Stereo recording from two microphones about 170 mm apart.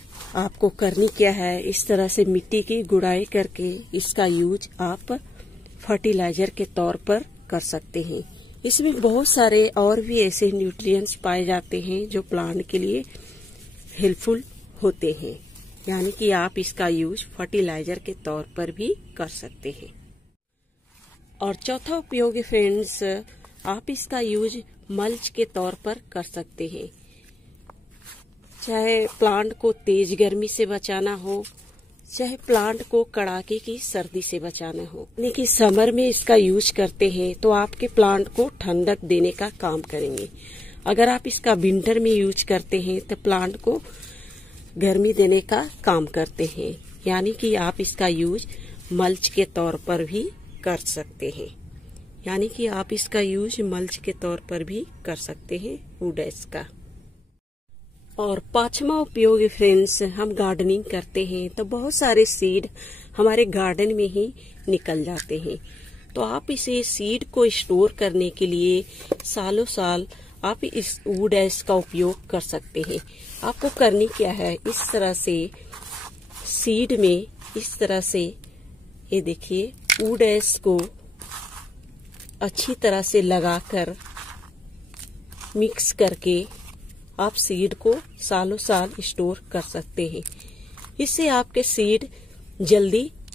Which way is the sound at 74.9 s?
10° left (ahead or behind).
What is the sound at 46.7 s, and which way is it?
A woman's voice, 10° left (ahead or behind).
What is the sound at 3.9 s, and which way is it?
Speech, 30° left (ahead or behind).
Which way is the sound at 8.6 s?
30° left (ahead or behind).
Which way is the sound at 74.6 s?
10° right (ahead or behind).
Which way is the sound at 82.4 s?
5° left (ahead or behind).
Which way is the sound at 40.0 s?
Centre (ahead or behind).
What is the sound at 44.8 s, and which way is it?
Speech, 15° left (ahead or behind).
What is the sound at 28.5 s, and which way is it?
A woman's voice, 15° left (ahead or behind).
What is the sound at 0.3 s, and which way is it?
Speech, 20° left (ahead or behind).